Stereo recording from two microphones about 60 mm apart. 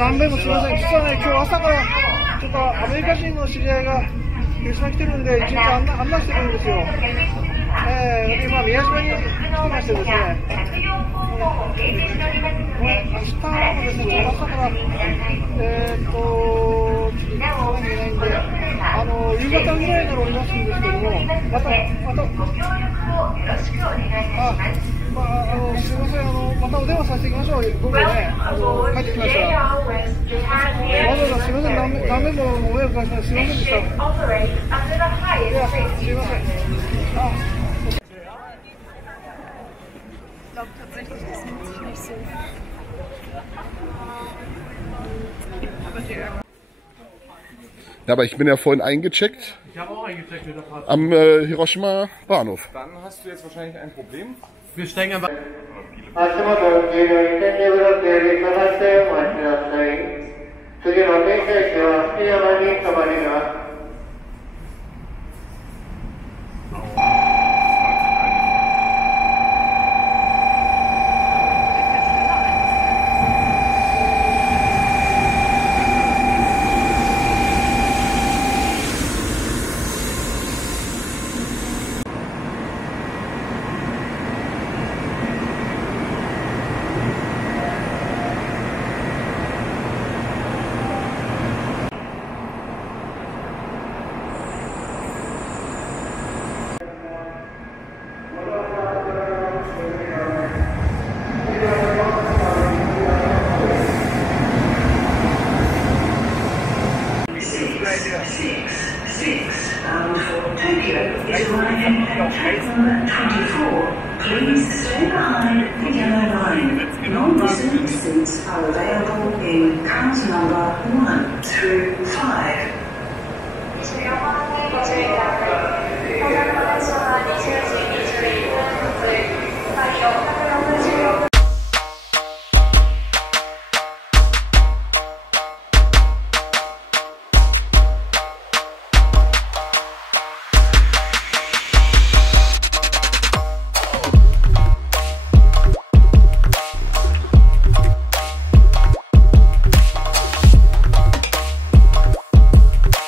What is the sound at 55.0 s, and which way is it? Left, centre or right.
A man's voice, centre.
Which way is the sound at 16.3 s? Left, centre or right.
Right.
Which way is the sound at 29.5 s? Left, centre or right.
Right.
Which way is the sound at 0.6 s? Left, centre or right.
Centre.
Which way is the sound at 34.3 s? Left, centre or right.
Right.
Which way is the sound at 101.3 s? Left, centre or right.
Centre.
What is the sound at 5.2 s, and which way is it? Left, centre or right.
Speech, right.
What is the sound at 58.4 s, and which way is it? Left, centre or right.
A man's voice, centre.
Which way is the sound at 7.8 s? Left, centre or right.
Right.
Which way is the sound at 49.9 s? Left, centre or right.
Right.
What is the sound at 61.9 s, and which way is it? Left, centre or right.
A man's voice, centre.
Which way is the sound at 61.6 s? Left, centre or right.
Centre.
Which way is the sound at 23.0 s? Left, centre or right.
Right.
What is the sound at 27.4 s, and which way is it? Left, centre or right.
Speech, right.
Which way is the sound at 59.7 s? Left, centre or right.
Right.